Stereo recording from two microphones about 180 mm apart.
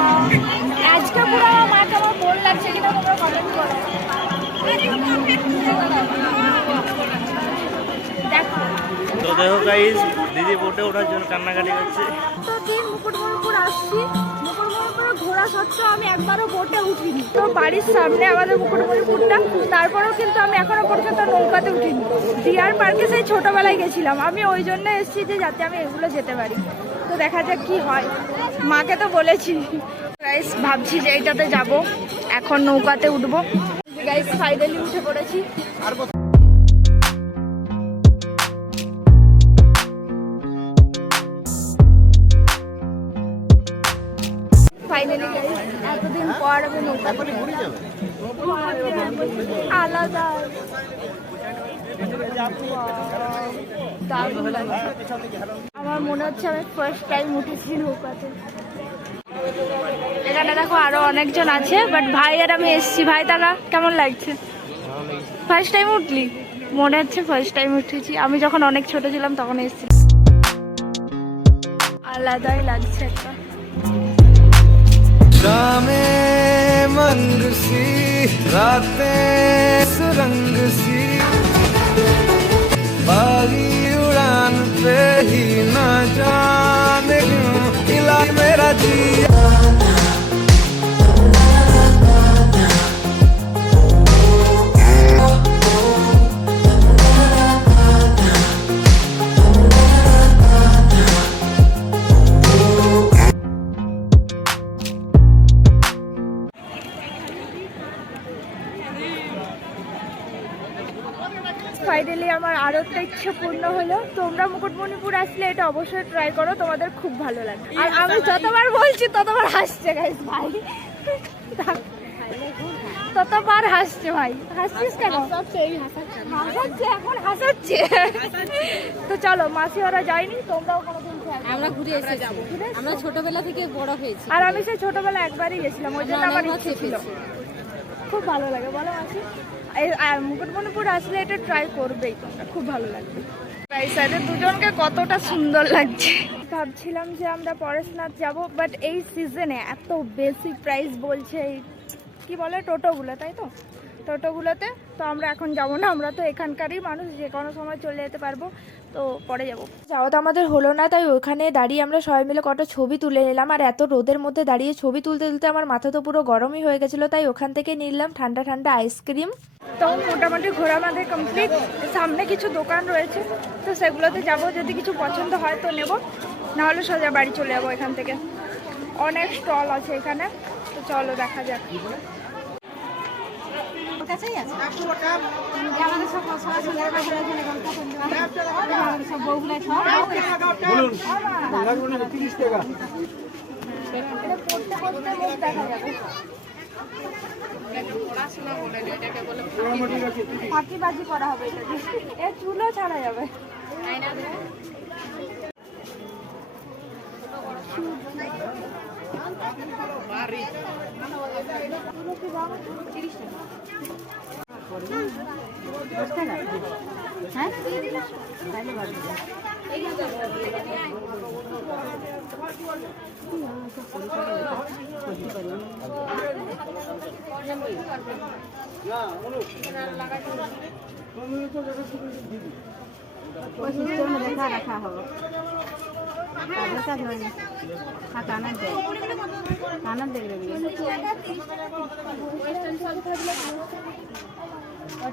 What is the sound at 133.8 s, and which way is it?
Speech, 25° left (ahead or behind).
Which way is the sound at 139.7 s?
10° left (ahead or behind).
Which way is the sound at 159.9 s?
25° left (ahead or behind).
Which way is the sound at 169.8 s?
5° left (ahead or behind).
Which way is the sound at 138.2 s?
10° left (ahead or behind).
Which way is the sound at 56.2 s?
5° left (ahead or behind).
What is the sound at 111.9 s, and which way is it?
Speech, 5° left (ahead or behind).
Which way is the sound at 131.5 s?
30° left (ahead or behind).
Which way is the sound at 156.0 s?
5° left (ahead or behind).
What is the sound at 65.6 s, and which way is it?
A woman's voice, 25° right (ahead or behind).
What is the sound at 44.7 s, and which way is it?
Music, centre (ahead or behind).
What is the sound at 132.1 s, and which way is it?
Speech, 50° left (ahead or behind).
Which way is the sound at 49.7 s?
Centre (ahead or behind).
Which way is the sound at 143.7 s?
5° right (ahead or behind).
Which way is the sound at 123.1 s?
5° left (ahead or behind).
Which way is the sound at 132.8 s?
25° left (ahead or behind).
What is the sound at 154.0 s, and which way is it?
Speech, 5° left (ahead or behind).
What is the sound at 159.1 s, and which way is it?
A woman's voice, 5° left (ahead or behind).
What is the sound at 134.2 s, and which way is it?
Speech, 5° left (ahead or behind).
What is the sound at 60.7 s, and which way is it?
A woman's voice, 5° left (ahead or behind).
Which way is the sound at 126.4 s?
15° left (ahead or behind).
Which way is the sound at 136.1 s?
25° left (ahead or behind).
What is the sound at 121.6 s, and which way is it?
Speech, 10° left (ahead or behind).